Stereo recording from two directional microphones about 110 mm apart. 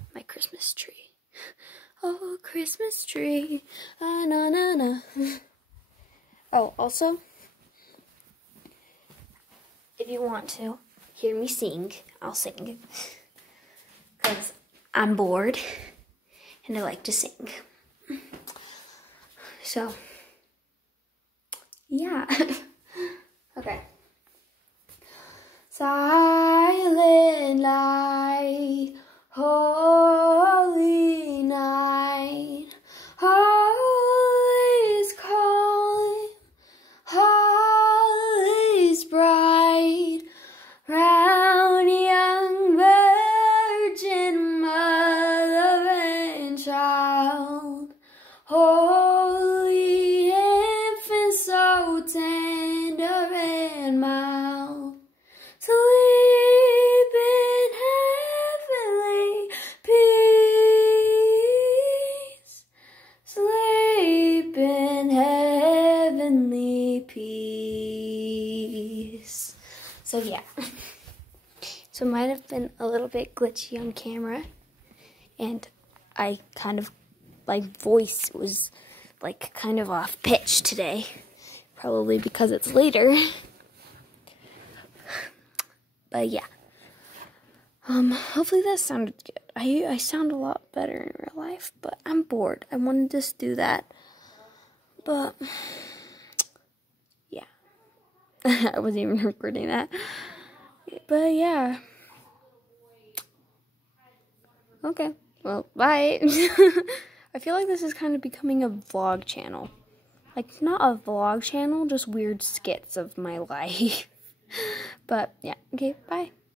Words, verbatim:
my Christmas tree. Oh, Christmas tree. Ah, na na na. Oh, also, if you want to hear me sing, I'll sing. Because I'm bored and I like to sing. So, yeah. Okay. Silent night, holy night, all is calm, all is bright, round young virgin mother and child, holy infant so tender and mild. Sleep in heavenly peace. Sleep in heavenly peace. So yeah. So it might have been a little bit glitchy on camera. And I kind of, my voice was like kind of off pitch today. Probably because it's later. But yeah, um, hopefully that sounded good. I, I sound a lot better in real life, but I'm bored. I wanted to just do that, but yeah, I wasn't even recording that. But yeah, okay, well, bye. I feel like this is kind of becoming a vlog channel. Like, not a vlog channel, just weird skits of my life. But, yeah, okay, bye.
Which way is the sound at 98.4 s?
Centre (ahead or behind).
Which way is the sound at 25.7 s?
25° left (ahead or behind).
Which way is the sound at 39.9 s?
35° left (ahead or behind).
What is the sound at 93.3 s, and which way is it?
Speech, centre (ahead or behind).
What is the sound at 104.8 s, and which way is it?
A woman's voice, 15° left (ahead or behind).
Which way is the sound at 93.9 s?
35° left (ahead or behind).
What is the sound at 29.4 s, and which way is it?
Female singing, 20° left (ahead or behind).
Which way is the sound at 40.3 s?
25° left (ahead or behind).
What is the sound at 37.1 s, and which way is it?
Humming, 30° left (ahead or behind).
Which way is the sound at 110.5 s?
15° left (ahead or behind).